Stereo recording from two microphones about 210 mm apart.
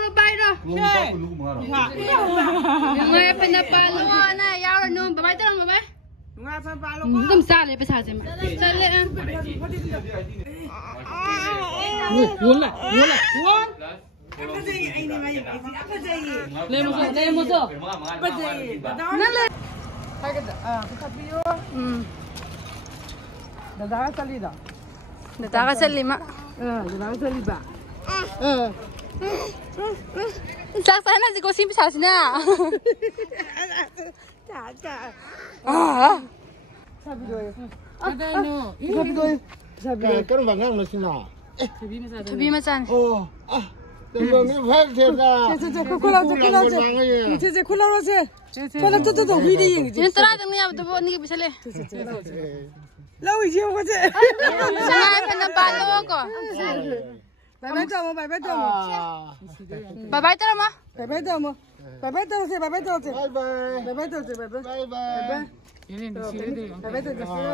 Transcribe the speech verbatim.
Bye na. Okay. Yung mga pinapalo na, yaw no, bye tayo bye. Nga pinapalo ko. Dum sale pa sa jema. Sale ah. Wala, wala. Wala. Apa jadi ini macam ini? Apa jadi? Lemoso, lemoso. Apa jadi? Nala. Kayak ah, kita bio. Hmm. Dadah salida. Dadah salima. Eh, dadah saliba. Eh. Sana si Gosim sa sina. Ja, ja. Ah. Sabi doy. Ada no. Sabi doy. Sabi doy. Kan bangang na sina. Eh, sabi masan. Sabi masan. Oh. Ah. Demi phal theta. Je je khula je khula je. Je je khula ro je. Pala to to to hui de yin je. Tara dang ni ab to ni ke bisale. Lau je ko je. Sai pa na palo ko. Bye bye tao, bye bye tao. Bye bye tao ma. Bye bye tao ma. Bye bye tao se, bye bye tao se. Bye bye. Bye bye tao se, bye bye. Bye bye. Bye bye. Bye bye tao se.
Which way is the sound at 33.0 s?
45° left (ahead or behind).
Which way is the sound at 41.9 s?
10° left (ahead or behind).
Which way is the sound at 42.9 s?
30° right (ahead or behind).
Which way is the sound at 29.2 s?
5° left (ahead or behind).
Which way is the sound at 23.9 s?
5° left (ahead or behind).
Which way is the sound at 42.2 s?
20° left (ahead or behind).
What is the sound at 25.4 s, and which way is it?
Speech, 10° left (ahead or behind).